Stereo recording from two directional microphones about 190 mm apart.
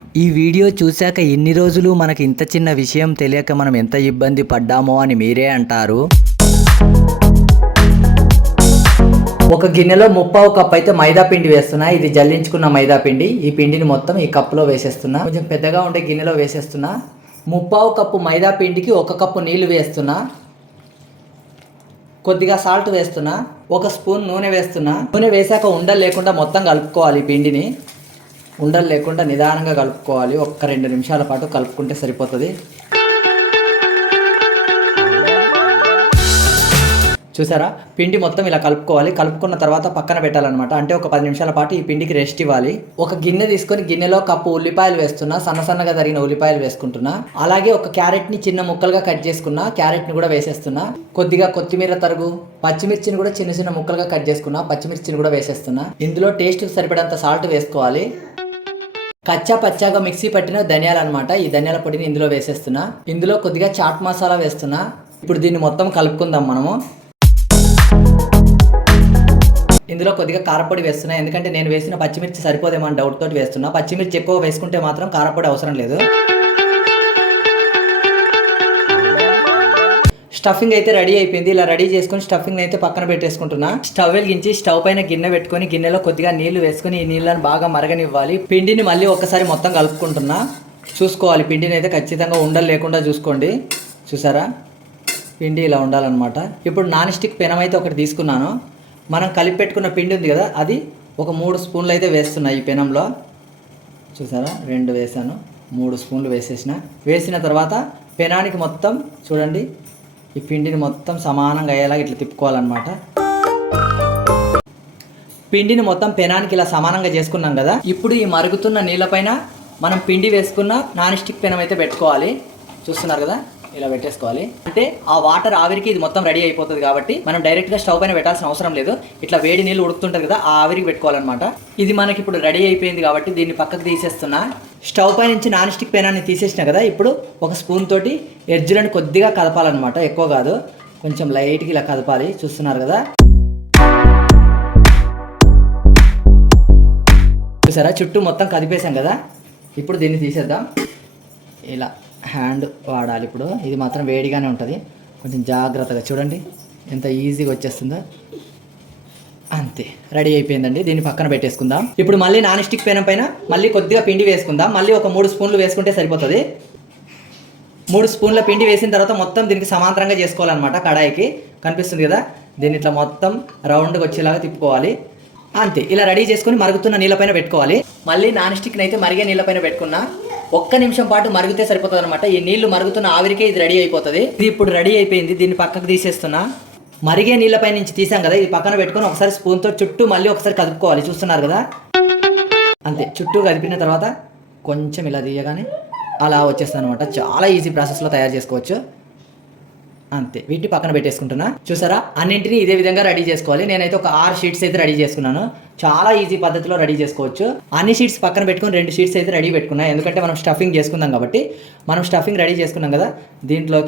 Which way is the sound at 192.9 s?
35° right (ahead or behind).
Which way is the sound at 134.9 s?
40° right (ahead or behind).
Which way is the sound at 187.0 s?
40° right (ahead or behind).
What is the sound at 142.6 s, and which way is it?
Speech, 35° right (ahead or behind).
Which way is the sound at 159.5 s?
40° right (ahead or behind).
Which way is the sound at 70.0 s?
35° right (ahead or behind).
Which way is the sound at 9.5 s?
15° right (ahead or behind).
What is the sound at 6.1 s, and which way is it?
Music, centre (ahead or behind).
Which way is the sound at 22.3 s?
25° right (ahead or behind).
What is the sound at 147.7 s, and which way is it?
Speech, 40° right (ahead or behind).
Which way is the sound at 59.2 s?
30° right (ahead or behind).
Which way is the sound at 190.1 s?
40° right (ahead or behind).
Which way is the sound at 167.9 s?
40° right (ahead or behind).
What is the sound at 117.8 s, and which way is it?
Speech, 25° left (ahead or behind).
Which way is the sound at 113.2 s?
Centre (ahead or behind).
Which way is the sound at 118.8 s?
25° left (ahead or behind).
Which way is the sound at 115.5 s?
35° right (ahead or behind).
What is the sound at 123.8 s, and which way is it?
Speech, 30° left (ahead or behind).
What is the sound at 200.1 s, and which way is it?
Speech, 40° right (ahead or behind).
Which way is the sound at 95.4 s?
35° right (ahead or behind).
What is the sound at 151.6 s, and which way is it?
Speech, 35° right (ahead or behind).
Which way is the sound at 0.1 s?
50° right (ahead or behind).